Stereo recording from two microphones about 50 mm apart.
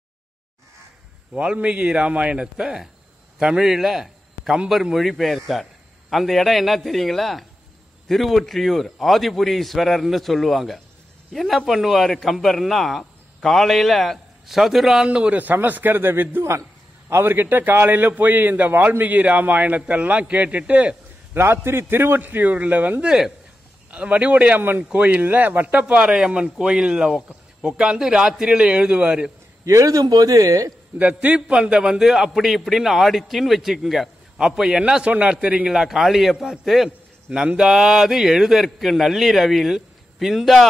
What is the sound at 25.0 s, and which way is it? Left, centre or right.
A man's voice, right.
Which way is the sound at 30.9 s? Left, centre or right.
Right.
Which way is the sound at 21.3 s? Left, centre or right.
Right.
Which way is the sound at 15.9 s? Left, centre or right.
Right.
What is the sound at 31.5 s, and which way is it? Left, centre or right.
Speech, centre.